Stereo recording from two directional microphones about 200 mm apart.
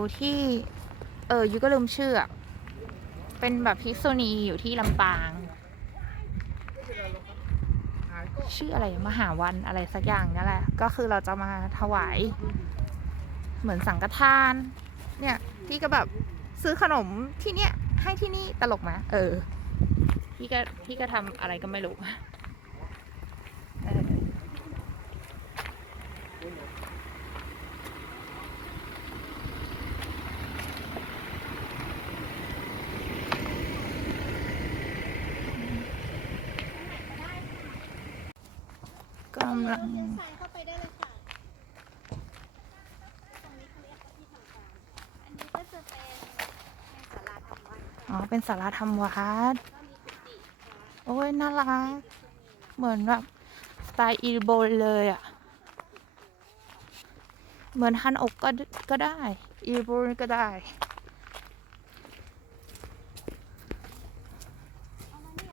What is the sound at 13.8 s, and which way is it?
Speech, 20° right (ahead or behind).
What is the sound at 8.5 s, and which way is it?
Speech, 25° right (ahead or behind).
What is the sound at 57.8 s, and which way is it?
Speech, 15° right (ahead or behind).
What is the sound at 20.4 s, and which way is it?
Speech, 25° right (ahead or behind).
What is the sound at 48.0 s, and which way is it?
Speech, 10° right (ahead or behind).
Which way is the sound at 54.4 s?
25° right (ahead or behind).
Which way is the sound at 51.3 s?
15° right (ahead or behind).